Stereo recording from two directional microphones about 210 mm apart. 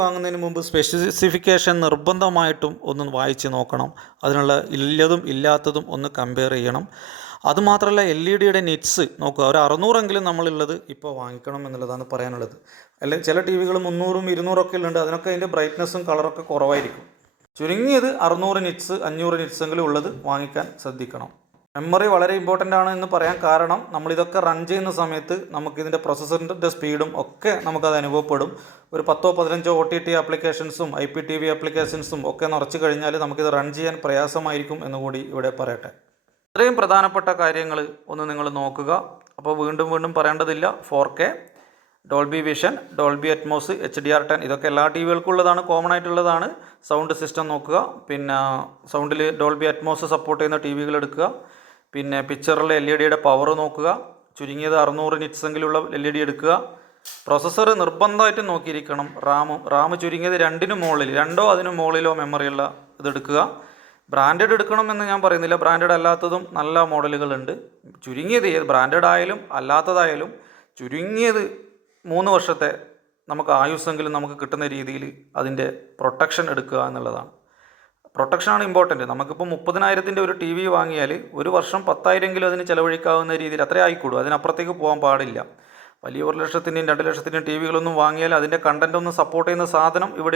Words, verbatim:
വാങ്ങുന്നതിന് മുമ്പ് സ്പെസിഫിക്കേഷൻ നിർബന്ധമായിട്ടും ഒന്ന് വായിച്ച് നോക്കണം. അതിനുള്ള ഇല്ലതും ഇല്ലാത്തതും ഒന്ന് കമ്പയർ ചെയ്യണം. അതുമാത്രമല്ല എൽ ഇ ഡിയുടെ നിറ്റ്സ് നോക്കുക, ഒരു അറുന്നൂറെങ്കിലും നമ്മളുള്ളത് ഇപ്പോൾ വാങ്ങിക്കണം എന്നുള്ളതാണ് പറയാനുള്ളത്. അല്ലെങ്കിൽ ചില ടി വികൾ മുന്നൂറും ഇരുന്നൂറൊക്കെ ഉള്ളുണ്ട്, അതിനൊക്കെ അതിൻ്റെ ബ്രൈറ്റ്നസ്സും കളറൊക്കെ കുറവായിരിക്കും. ചുരുങ്ങിയത് അറുന്നൂറ് നിറ്റ്സ് അഞ്ഞൂറ് നിറ്റ്സെങ്കിലും ഉള്ളത് വാങ്ങിക്കാൻ ശ്രദ്ധിക്കണം. മെമ്മറി വളരെ ഇമ്പോർട്ടൻ്റ് ആണ് എന്ന് പറയാൻ കാരണം നമ്മളിതൊക്കെ റൺ ചെയ്യുന്ന സമയത്ത് നമുക്കിതിൻ്റെ പ്രൊസസ്സറിൻ്റെ സ്പീഡും ഒക്കെ നമുക്കത് അനുഭവപ്പെടും. ഒരു പത്തോ പതിനഞ്ചോ O T T ആപ്ലിക്കേഷൻസും I P T V ആപ്ലിക്കേഷൻസും ഒക്കെ നിറച്ച് കഴിഞ്ഞാൽ നമുക്കിത് റൺ ചെയ്യാൻ പ്രയാസമായിരിക്കും എന്നുകൂടി ഇവിടെ പറയട്ടെ. ഇത്രയും പ്രധാനപ്പെട്ട കാര്യങ്ങൾ ഒന്ന് നിങ്ങൾ നോക്കുക. അപ്പോൾ വീണ്ടും വീണ്ടും പറയേണ്ടതില്ല. Four K, Dolby vision, Dolby Atmos, H D R ten ഇതൊക്കെ എല്ലാ ടി വികൾക്കുള്ളതാണ്, കോമൺ ആയിട്ടുള്ളതാണ്. സൗണ്ട് സിസ്റ്റം നോക്കുക, പിന്നെ സൗണ്ടിൽ ഡോൾബി അറ്റ്മോസ് സപ്പോർട്ട് ചെയ്യുന്ന ടി വികൾ എടുക്കുക. പിന്നെ പിക്ചറിൽ എൽ ഇ ഡിയുടെ പവർ നോക്കുക, ചുരുങ്ങിയത് അറുന്നൂറ് നിറ്റ്സെങ്കിലുള്ള എൽ ഇ ഡി എടുക്കുക. പ്രൊസസ്സർ നിർബന്ധമായിട്ടും നോക്കിയിരിക്കണം. റാമും റാം ചുരുങ്ങിയത് രണ്ടിനും മുകളിൽ രണ്ടോ അതിന് മുകളിലോ മെമ്മറിയുള്ള ഇതെടുക്കുക. ബ്രാൻഡഡ് എടുക്കണമെന്ന് ഞാൻ പറയുന്നില്ല, ബ്രാൻഡഡ് അല്ലാത്തതും നല്ല മോഡലുകളുണ്ട്. ചുരുങ്ങിയത് ബ്രാൻഡഡ് ആയാലും അല്ലാത്തതായാലും ചുരുങ്ങിയത് മൂന്ന് വർഷത്തെ നമുക്ക് ആയുസ്സെങ്കിലും നമുക്ക് കിട്ടുന്ന രീതിയിൽ അതിൻ്റെ പ്രൊട്ടക്ഷൻ എടുക്കുക എന്നുള്ളതാണ്. പ്രൊട്ടക്ഷനാണ് ഇമ്പോർട്ടൻറ്റ്. നമുക്കിപ്പോൾ മുപ്പതിനായിരത്തിൻ്റെ ഒരു ടി വി വാങ്ങിയാൽ ഒരു വർഷം പത്തായിരമെങ്കിലും അതിന് ചിലവഴിക്കാവുന്ന രീതിയിൽ അത്രേ ആയിക്കൂടും, അതിനപ്പുറത്തേക്ക് പോകാൻ പാടില്ല. വലിയ ഒരു ലക്ഷത്തിൻ്റെയും രണ്ട് ലക്ഷത്തിൻ്റെയും ടി വികളൊന്നും വാങ്ങിയാൽ അതിൻ്റെ കണ്ടൻറ്റ് ഒന്നും സപ്പോർട്ട് ചെയ്യുന്ന സാധനം ഇവിടെ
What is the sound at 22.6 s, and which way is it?
A man's voice, 10° right (ahead or behind).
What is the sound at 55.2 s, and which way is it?
A man's voice, centre (ahead or behind).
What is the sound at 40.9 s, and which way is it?
Speech, 25° right (ahead or behind).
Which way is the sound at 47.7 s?
5° left (ahead or behind).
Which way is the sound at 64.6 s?
40° right (ahead or behind).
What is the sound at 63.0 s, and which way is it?
A man's voice, 5° left (ahead or behind).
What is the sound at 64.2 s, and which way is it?
A man's voice, 25° right (ahead or behind).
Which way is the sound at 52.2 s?
30° right (ahead or behind).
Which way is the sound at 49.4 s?
35° right (ahead or behind).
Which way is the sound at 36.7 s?
25° right (ahead or behind).